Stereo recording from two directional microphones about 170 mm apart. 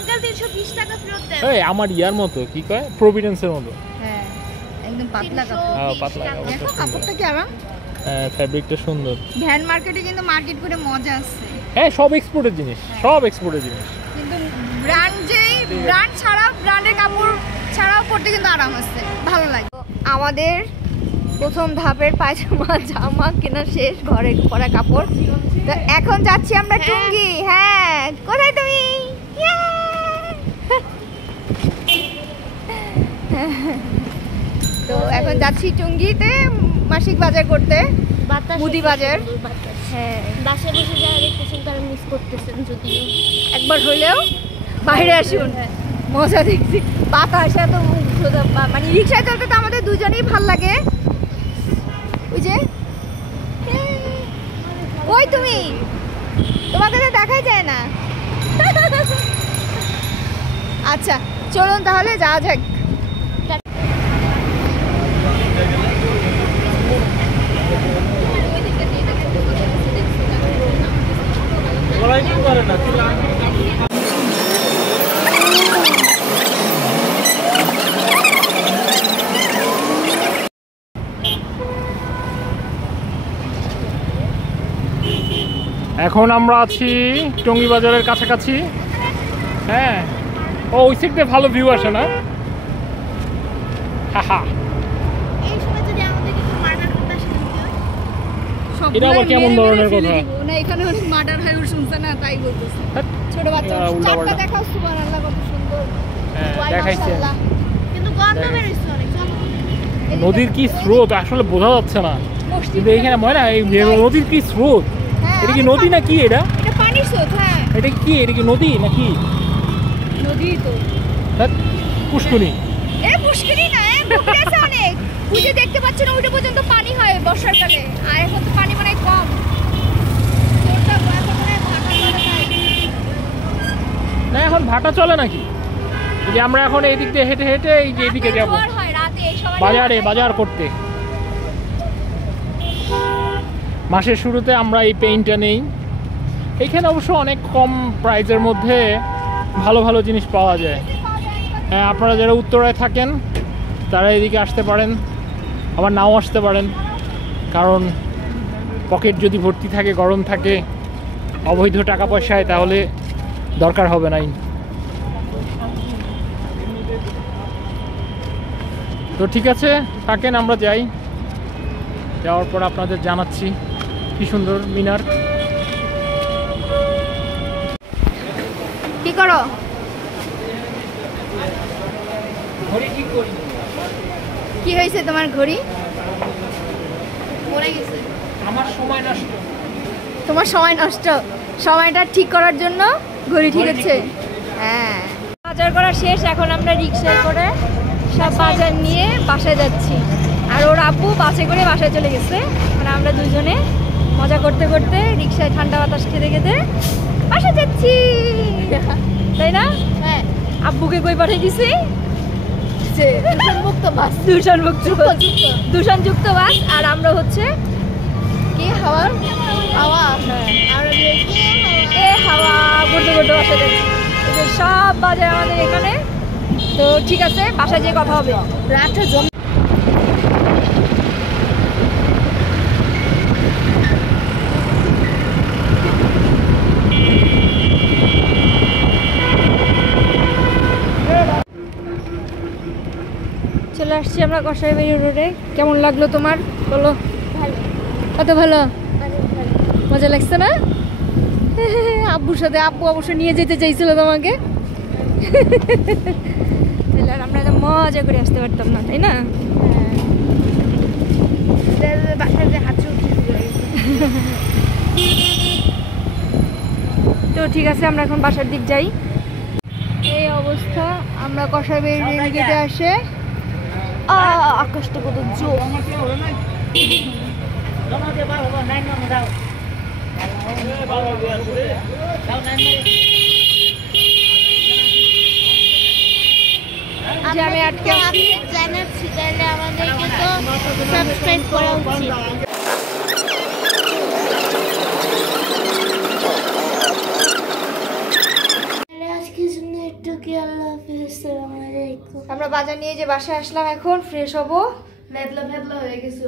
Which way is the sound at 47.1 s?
15° right (ahead or behind).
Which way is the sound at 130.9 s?
45° right (ahead or behind).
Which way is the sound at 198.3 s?
Centre (ahead or behind).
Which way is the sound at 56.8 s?
15° right (ahead or behind).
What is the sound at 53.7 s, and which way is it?
Vehicle, 30° right (ahead or behind).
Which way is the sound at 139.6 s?
20° right (ahead or behind).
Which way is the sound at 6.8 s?
90° right.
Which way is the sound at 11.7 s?
20° right (ahead or behind).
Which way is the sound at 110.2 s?
10° right (ahead or behind).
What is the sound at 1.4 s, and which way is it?
Speech, 20° right (ahead or behind).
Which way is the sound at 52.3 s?
15° right (ahead or behind).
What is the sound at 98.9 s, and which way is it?
Speech, 35° right (ahead or behind).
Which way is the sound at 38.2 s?
25° right (ahead or behind).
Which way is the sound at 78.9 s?
5° right (ahead or behind).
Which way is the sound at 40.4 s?
35° right (ahead or behind).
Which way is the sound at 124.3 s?
50° right (ahead or behind).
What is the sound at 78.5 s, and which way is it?
Squeal, 10° right (ahead or behind).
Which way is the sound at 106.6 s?
10° right (ahead or behind).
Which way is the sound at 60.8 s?
20° right (ahead or behind).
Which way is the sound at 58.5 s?
25° right (ahead or behind).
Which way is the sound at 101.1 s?
90° right.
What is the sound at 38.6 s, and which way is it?
Speech, 5° right (ahead or behind).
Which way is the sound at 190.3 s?
20° right (ahead or behind).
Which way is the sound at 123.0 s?
45° right (ahead or behind).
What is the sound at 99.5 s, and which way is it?
Speech, 50° right (ahead or behind).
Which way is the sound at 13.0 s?
15° right (ahead or behind).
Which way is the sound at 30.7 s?
30° right (ahead or behind).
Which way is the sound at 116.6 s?
40° right (ahead or behind).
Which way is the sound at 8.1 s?
20° right (ahead or behind).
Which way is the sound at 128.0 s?
55° right (ahead or behind).